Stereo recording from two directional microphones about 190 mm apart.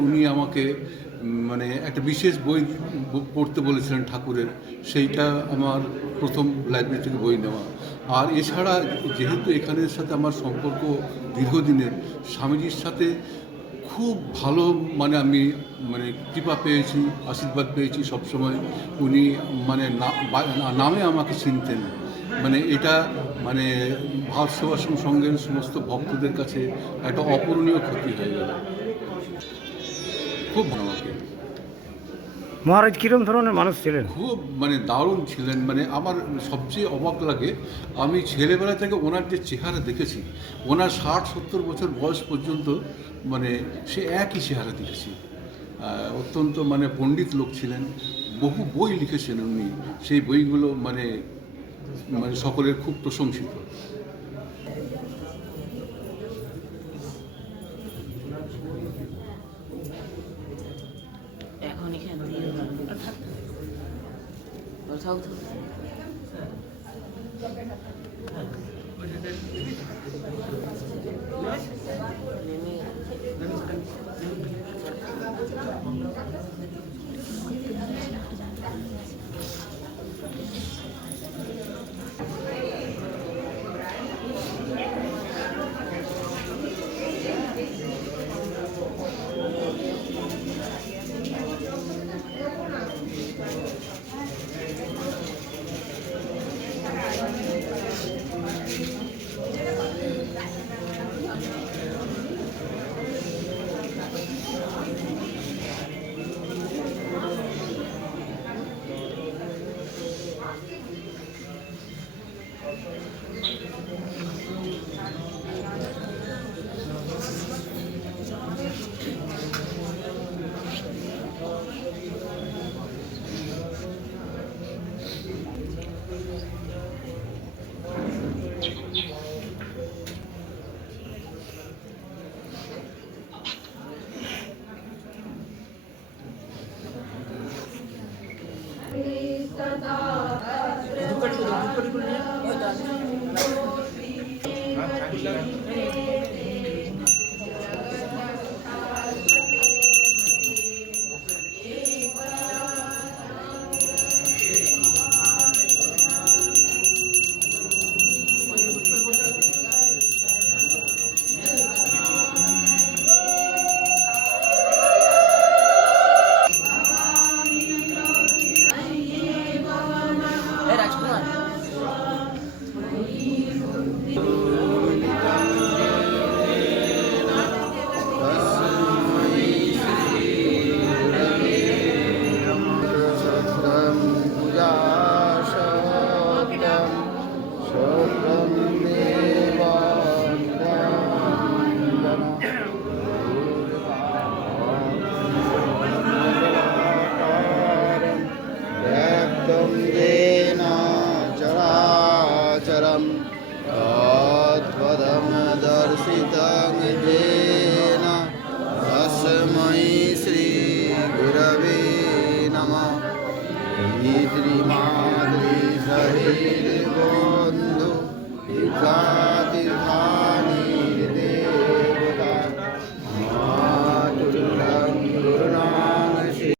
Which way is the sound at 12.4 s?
Centre (ahead or behind).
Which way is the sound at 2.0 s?
Centre (ahead or behind).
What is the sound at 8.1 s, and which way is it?
A man's voice, centre (ahead or behind).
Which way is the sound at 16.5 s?
Centre (ahead or behind).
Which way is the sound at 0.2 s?
Centre (ahead or behind).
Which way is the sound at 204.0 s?
30° right (ahead or behind).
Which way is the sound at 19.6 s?
Centre (ahead or behind).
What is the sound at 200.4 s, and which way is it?
Mantra, 30° right (ahead or behind).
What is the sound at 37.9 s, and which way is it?
A man's voice, centre (ahead or behind).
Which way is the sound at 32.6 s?
5° left (ahead or behind).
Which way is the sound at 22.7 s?
Centre (ahead or behind).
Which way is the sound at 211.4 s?
65° right (ahead or behind).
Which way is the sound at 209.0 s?
50° right (ahead or behind).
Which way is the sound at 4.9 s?
Centre (ahead or behind).